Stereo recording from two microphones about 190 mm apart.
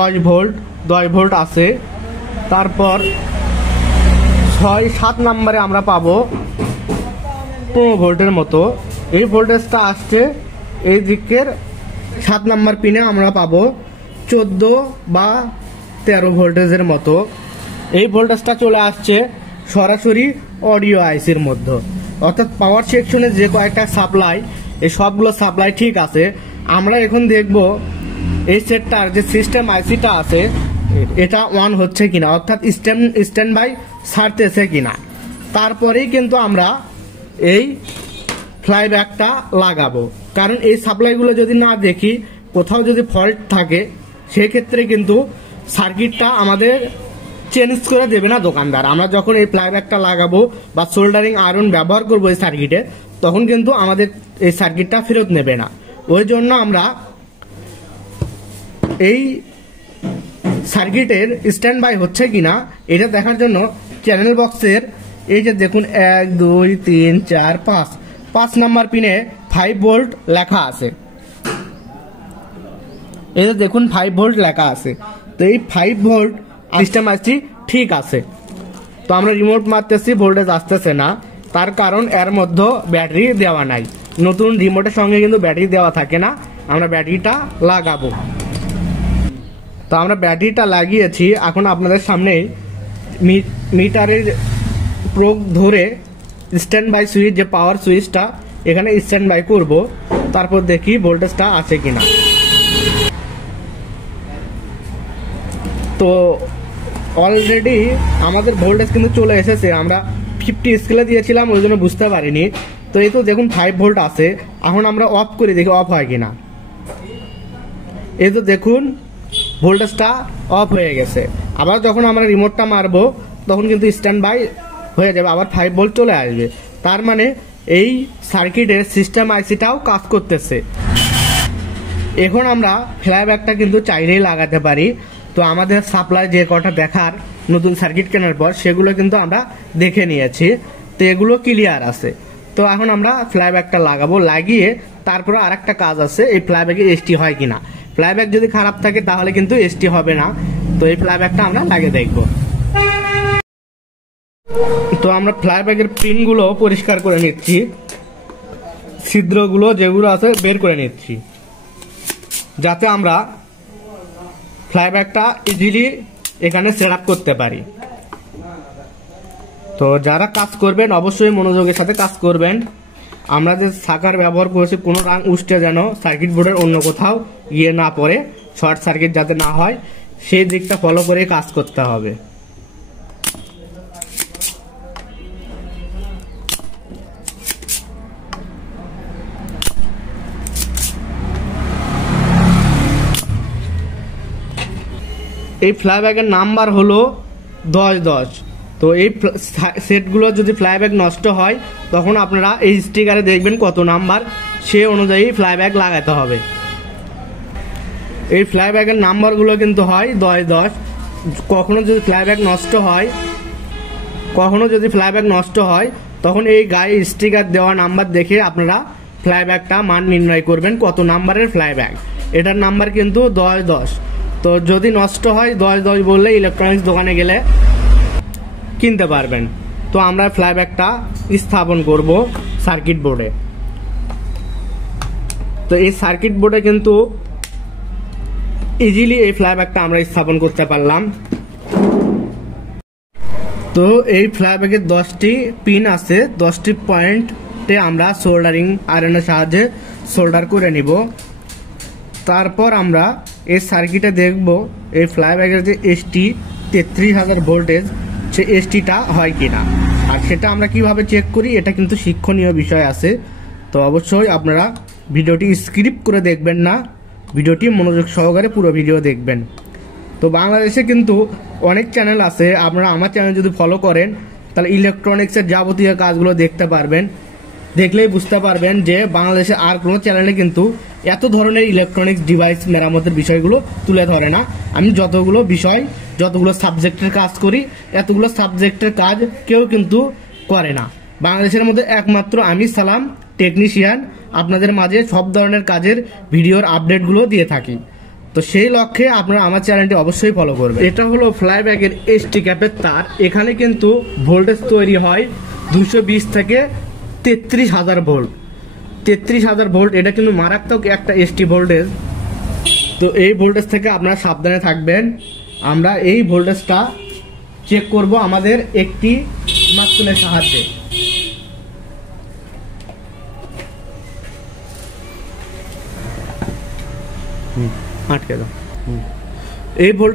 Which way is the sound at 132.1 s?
45° left (ahead or behind).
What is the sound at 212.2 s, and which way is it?
A man's voice, 45° left (ahead or behind).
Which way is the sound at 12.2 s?
45° left (ahead or behind).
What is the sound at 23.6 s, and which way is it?
Speech, 40° left (ahead or behind).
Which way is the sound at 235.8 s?
35° left (ahead or behind).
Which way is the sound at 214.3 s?
40° left (ahead or behind).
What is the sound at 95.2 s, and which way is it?
Speech, 50° left (ahead or behind).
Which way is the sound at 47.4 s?
40° left (ahead or behind).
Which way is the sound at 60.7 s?
45° left (ahead or behind).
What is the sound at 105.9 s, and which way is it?
Speech, 45° left (ahead or behind).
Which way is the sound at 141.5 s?
50° left (ahead or behind).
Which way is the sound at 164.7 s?
40° left (ahead or behind).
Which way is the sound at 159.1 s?
35° left (ahead or behind).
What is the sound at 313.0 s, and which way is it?
Speech, 45° left (ahead or behind).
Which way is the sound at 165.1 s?
40° left (ahead or behind).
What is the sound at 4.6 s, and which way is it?
Speech, 35° left (ahead or behind).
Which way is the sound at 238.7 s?
35° left (ahead or behind).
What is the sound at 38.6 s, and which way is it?
Speech, 40° left (ahead or behind).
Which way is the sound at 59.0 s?
45° left (ahead or behind).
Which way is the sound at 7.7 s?
45° left (ahead or behind).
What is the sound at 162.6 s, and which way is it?
Speech, 40° left (ahead or behind).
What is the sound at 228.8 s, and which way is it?
Speech, 40° left (ahead or behind).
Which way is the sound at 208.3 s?
45° left (ahead or behind).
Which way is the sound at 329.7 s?
50° left (ahead or behind).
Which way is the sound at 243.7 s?
45° left (ahead or behind).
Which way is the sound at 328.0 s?
45° left (ahead or behind).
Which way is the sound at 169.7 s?
35° left (ahead or behind).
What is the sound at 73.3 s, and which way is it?
A man's voice, 25° left (ahead or behind).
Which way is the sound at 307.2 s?
65° left (ahead or behind).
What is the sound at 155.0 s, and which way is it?
Speech, 45° left (ahead or behind).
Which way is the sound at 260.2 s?
50° left (ahead or behind).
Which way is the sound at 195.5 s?
35° left (ahead or behind).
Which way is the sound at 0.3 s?
40° left (ahead or behind).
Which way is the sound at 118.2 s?
45° left (ahead or behind).